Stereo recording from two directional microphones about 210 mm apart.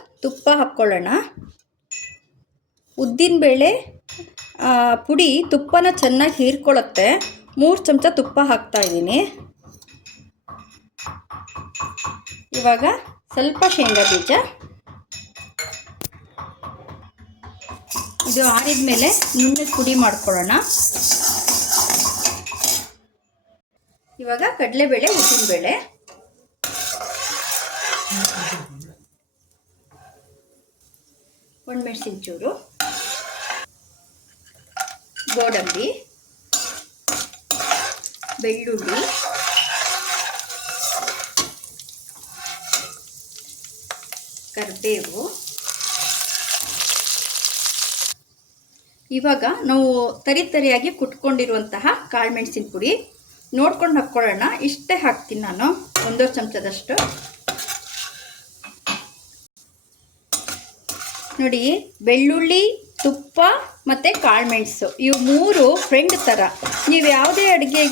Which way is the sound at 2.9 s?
30° left (ahead or behind).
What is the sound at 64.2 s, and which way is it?
Dishes, 45° left (ahead or behind).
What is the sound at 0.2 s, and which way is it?
A woman's voice, 35° left (ahead or behind).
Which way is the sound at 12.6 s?
35° left (ahead or behind).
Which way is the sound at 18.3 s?
35° left (ahead or behind).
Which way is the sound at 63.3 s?
45° left (ahead or behind).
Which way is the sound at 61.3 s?
45° left (ahead or behind).